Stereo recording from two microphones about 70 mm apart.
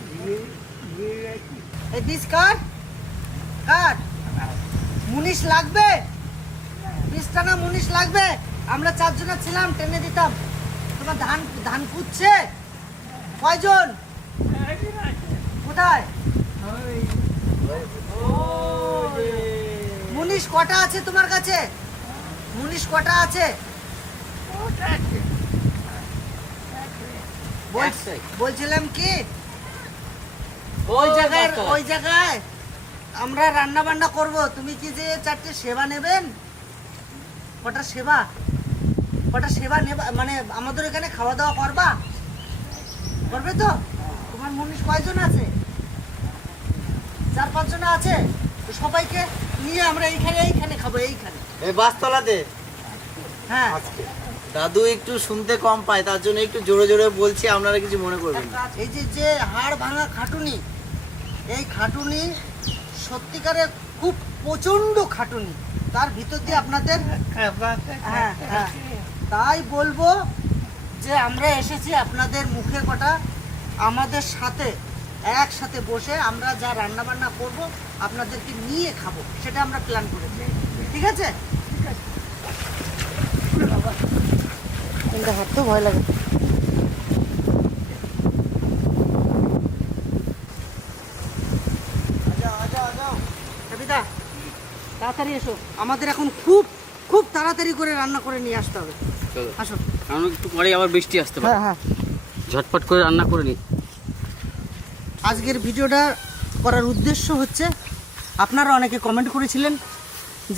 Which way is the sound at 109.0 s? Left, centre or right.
Centre.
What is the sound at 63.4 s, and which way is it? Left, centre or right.
Speech, centre.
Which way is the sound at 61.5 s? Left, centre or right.
Centre.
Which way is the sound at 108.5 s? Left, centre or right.
Left.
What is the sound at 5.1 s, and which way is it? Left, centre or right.
Speech, centre.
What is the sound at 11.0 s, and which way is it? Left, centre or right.
A woman's voice, centre.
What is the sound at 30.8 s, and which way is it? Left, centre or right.
Speech, centre.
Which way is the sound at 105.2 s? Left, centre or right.
Centre.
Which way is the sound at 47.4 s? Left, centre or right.
Centre.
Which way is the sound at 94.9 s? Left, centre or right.
Centre.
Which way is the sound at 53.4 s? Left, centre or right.
Centre.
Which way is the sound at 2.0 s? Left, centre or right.
Centre.